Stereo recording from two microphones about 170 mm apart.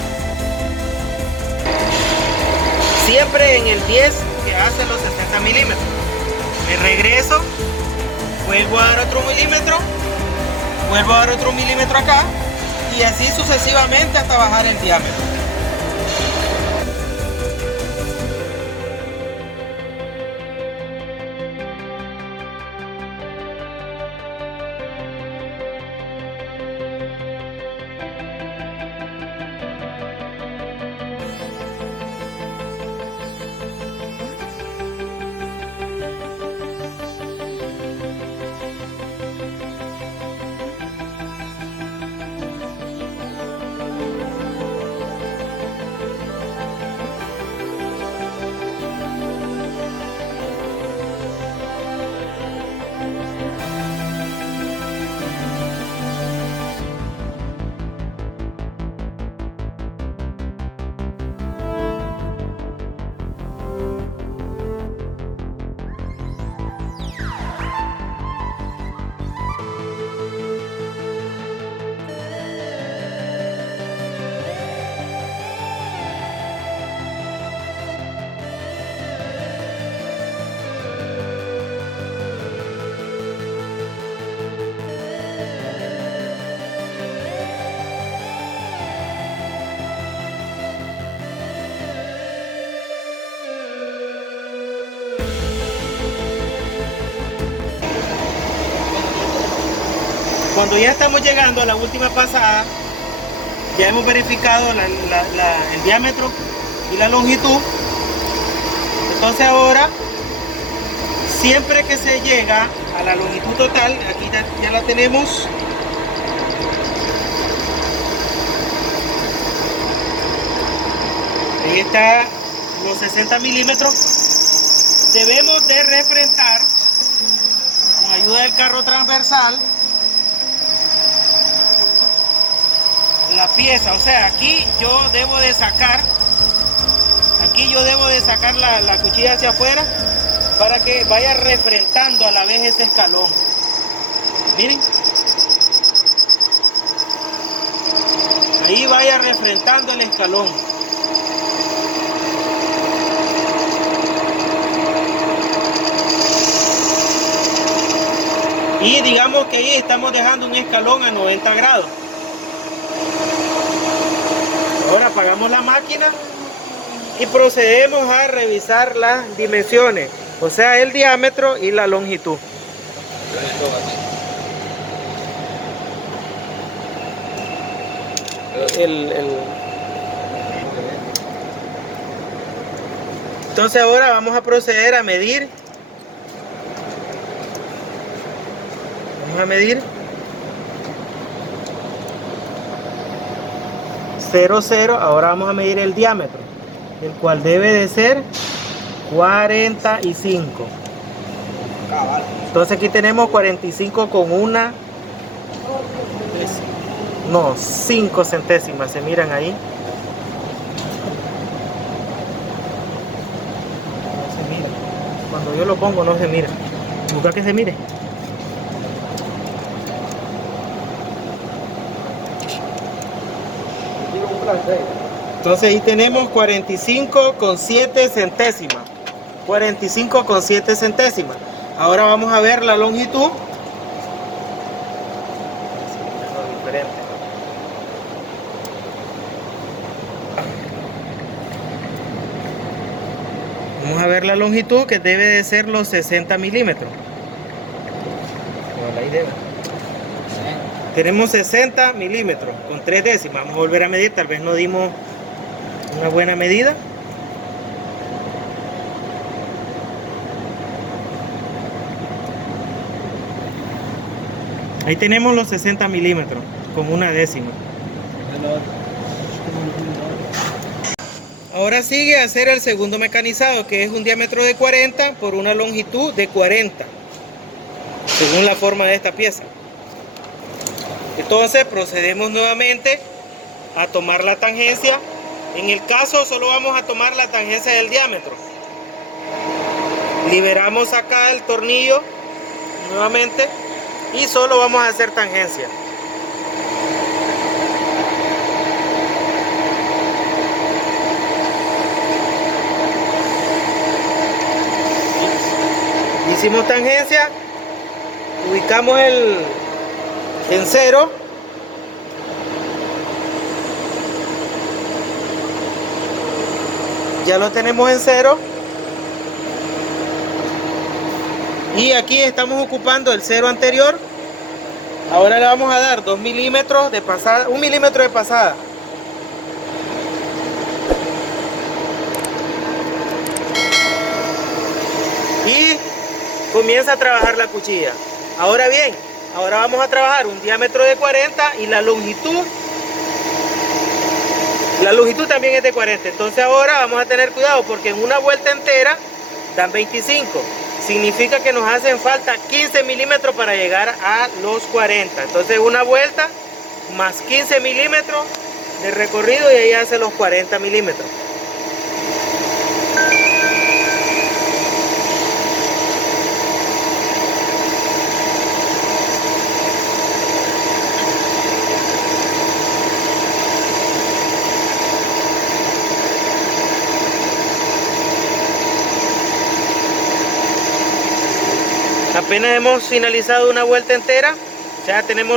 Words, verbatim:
Siempre en el diez que hace los sesenta milímetros. Me regreso, vuelvo a dar otro milímetro, vuelvo a dar otro milímetro acá y así sucesivamente hasta bajar el diámetro. Cuando ya estamos llegando a la última pasada, ya hemos verificado la, la, la, el diámetro y la longitud. Entonces ahora, siempre que se llega a la longitud total, aquí ya, ya la tenemos. Ahí está los sesenta milímetros. Debemos de refrentar con ayuda del carro transversal la pieza. O sea, aquí yo debo de sacar aquí yo debo de sacar la, la cuchilla hacia afuera para que vaya refrentando a la vez ese escalón. Miren, ahí vaya refrentando el escalón. Y digamos que ahí estamos dejando un escalón a noventa grados. Ahora apagamos la máquina y procedemos a revisar las dimensiones, o sea, el diámetro y la longitud. El, el... Entonces ahora vamos a proceder a medir. Vamos a medir cero, cero. Ahora vamos a medir el diámetro, el cual debe de ser cuarenta y cinco. Entonces aquí tenemos cuarenta y cinco con una No, cinco centésimas, se miran ahí. No se mira. Cuando yo lo pongo no se mira. Busca que se mire. Entonces ahí tenemos cuarenta y cinco con siete centésimas. cuarenta y cinco con siete centésimas. Ahora vamos a ver la longitud. Vamos a ver la longitud, que debe de ser los sesenta milímetros. Ahí debe. Tenemos sesenta milímetros con tres décimas. Vamos a volver a medir, tal vez no dimos una buena medida. Ahí tenemos los sesenta milímetros con una décima. Ahora sigue a hacer el segundo mecanizado, que es un diámetro de cuarenta por una longitud de cuarenta, según la forma de esta pieza. Entonces procedemos nuevamente a tomar la tangencia. En el caso solo vamos a tomar la tangencia del diámetro. Liberamos acá el tornillo nuevamente y solo vamos a hacer tangencia. Hicimos tangencia, ubicamos el en cero, ya lo tenemos en cero, y aquí estamos ocupando el cero anterior. Ahora le vamos a dar dos milímetros de pasada, un milímetro de pasada. Y comienza a trabajar la cuchilla. Ahora bien, ahora vamos a trabajar un diámetro de cuarenta y la longitud, la longitud también es de cuarenta. Entonces ahora vamos a tener cuidado porque en una vuelta entera dan veinticinco. Significa que nos hacen falta quince milímetros para llegar a los cuarenta. Entonces una vuelta más quince milímetros de recorrido y ahí hace los cuarenta milímetros. Apenas hemos finalizado una vuelta entera, ya tenemos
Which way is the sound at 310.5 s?
40° left (ahead or behind).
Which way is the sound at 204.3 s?
15° right (ahead or behind).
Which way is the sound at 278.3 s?
60° left (ahead or behind).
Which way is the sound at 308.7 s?
15° left (ahead or behind).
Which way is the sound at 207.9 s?
10° right (ahead or behind).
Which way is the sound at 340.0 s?
10° left (ahead or behind).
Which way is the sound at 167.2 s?
50° left (ahead or behind).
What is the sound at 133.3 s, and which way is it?
Cricket, 55° left (ahead or behind).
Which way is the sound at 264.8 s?
50° right (ahead or behind).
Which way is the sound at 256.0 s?
50° right (ahead or behind).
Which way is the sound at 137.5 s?
50° left (ahead or behind).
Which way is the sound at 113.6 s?
65° left (ahead or behind).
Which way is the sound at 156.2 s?
35° left (ahead or behind).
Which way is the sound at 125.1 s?
50° left (ahead or behind).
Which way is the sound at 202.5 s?
10° right (ahead or behind).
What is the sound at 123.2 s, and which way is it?
Cricket, 50° left (ahead or behind).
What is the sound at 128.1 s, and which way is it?
Cricket, 45° left (ahead or behind).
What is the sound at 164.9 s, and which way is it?
Speech, 40° left (ahead or behind).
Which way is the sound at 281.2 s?
80° left.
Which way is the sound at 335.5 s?
20° left (ahead or behind).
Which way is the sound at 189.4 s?
60° right (ahead or behind).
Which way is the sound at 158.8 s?
45° left (ahead or behind).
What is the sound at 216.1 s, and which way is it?
Speech, 50° right (ahead or behind).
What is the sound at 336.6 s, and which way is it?
Speech, 10° left (ahead or behind).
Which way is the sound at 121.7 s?
60° left (ahead or behind).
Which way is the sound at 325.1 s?
30° left (ahead or behind).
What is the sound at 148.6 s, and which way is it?
Speech, 55° left (ahead or behind).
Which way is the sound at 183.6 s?
65° right (ahead or behind).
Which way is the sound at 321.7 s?
30° left (ahead or behind).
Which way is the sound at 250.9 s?
50° right (ahead or behind).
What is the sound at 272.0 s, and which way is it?
Speech, 70° left (ahead or behind).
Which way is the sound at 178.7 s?
30° left (ahead or behind).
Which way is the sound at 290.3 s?
55° left (ahead or behind).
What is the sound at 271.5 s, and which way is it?
Speech, 70° left (ahead or behind).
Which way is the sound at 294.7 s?
25° left (ahead or behind).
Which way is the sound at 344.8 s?
15° left (ahead or behind).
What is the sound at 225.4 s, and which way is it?
Speech, 40° left (ahead or behind).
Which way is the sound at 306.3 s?
25° left (ahead or behind).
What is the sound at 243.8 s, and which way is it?
Speech, 65° right (ahead or behind).